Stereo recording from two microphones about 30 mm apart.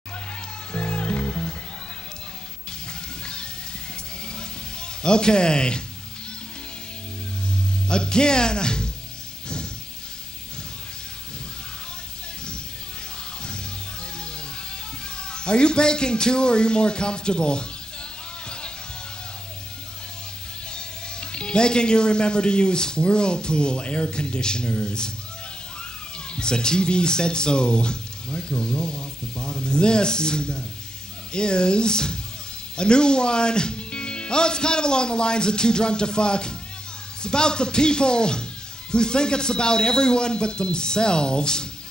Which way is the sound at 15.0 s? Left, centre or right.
Left.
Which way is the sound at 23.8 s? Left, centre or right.
Left.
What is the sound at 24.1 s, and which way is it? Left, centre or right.
Speech, left.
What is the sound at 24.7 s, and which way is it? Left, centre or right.
Speech, left.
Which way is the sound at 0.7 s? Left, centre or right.
Left.